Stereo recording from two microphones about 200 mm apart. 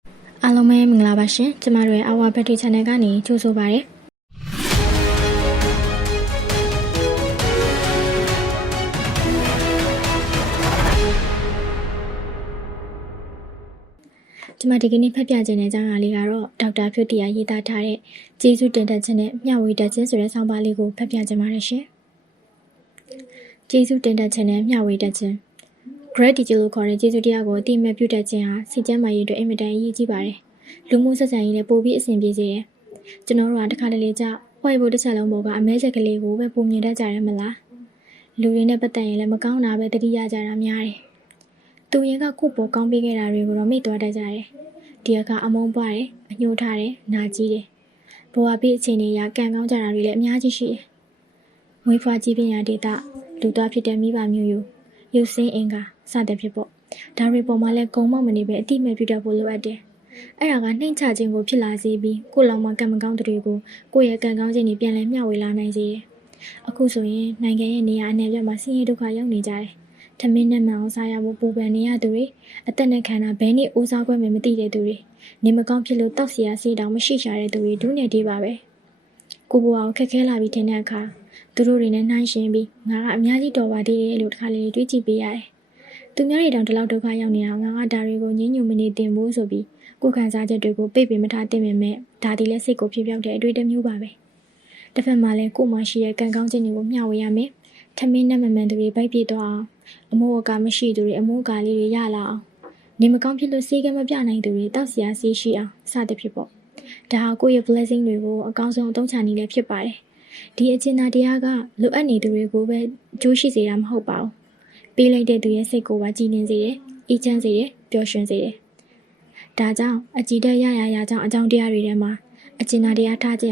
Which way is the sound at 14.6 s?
30° right (ahead or behind).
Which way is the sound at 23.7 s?
30° right (ahead or behind).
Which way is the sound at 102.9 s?
30° right (ahead or behind).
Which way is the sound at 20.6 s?
30° right (ahead or behind).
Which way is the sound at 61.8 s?
35° right (ahead or behind).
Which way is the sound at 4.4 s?
Centre (ahead or behind).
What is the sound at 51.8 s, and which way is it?
A woman's voice, 30° right (ahead or behind).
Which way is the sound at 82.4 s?
30° right (ahead or behind).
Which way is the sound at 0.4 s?
35° right (ahead or behind).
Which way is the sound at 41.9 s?
30° right (ahead or behind).